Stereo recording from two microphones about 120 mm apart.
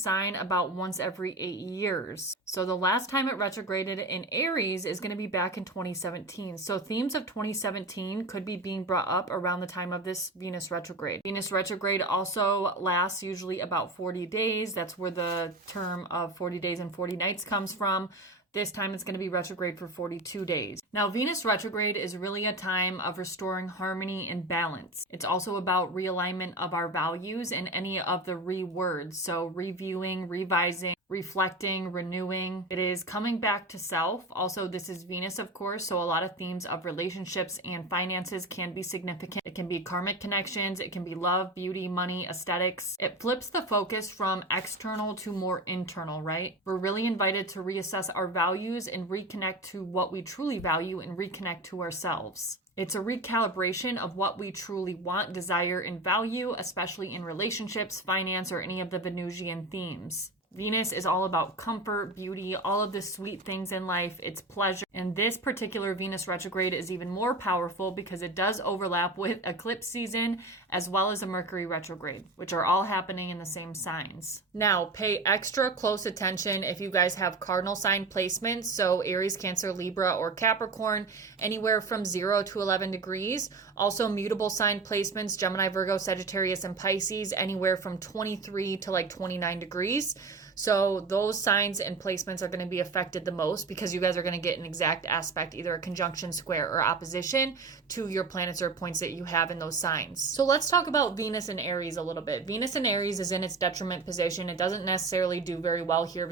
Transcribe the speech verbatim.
sign about once every eight years. So the last time it retrograded in Aries is going to be back in twenty seventeen. So themes of twenty seventeen could be being brought up around the time of this Venus retrograde. Venus retrograde also lasts usually about forty days. That's where the term of forty days and forty nights comes from. This time it's going to be retrograde for forty-two days. Now, Venus retrograde is really a time of restoring harmony and balance. It's also about realignment of our values and any of the re words. So reviewing, revising, reflecting, renewing. It is coming back to self. Also, this is Venus, of course, so a lot of themes of relationships and finances can be significant. It can be karmic connections. It can be love, beauty, money, aesthetics. It flips the focus from external to more internal, right? We're really invited to reassess our values and reconnect to what we truly value and reconnect to ourselves. It's a recalibration of what we truly want, desire, and value, especially in relationships, finance, or any of the Venusian themes. Venus is all about comfort, beauty, all of the sweet things in life. It's pleasure. And this particular Venus retrograde is even more powerful because it does overlap with eclipse season as well as a Mercury retrograde, which are all happening in the same signs. Now, pay extra close attention if you guys have cardinal sign placements. So Aries, Cancer, Libra, or Capricorn, anywhere from zero to eleven degrees. Also mutable sign placements, Gemini, Virgo, Sagittarius, and Pisces, anywhere from twenty-three to like twenty-nine degrees. So those signs and placements are going to be affected the most because you guys are going to get an exact aspect, either a conjunction, square, or opposition to your planets or points that you have in those signs. So let's talk about Venus and Aries a little bit. Venus and Aries is in its detriment position. It doesn't necessarily do very well here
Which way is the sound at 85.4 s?
30° left (ahead or behind).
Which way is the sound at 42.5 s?
25° left (ahead or behind).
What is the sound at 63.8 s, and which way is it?
Speech, 25° left (ahead or behind).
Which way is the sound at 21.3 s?
25° left (ahead or behind).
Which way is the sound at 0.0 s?
25° left (ahead or behind).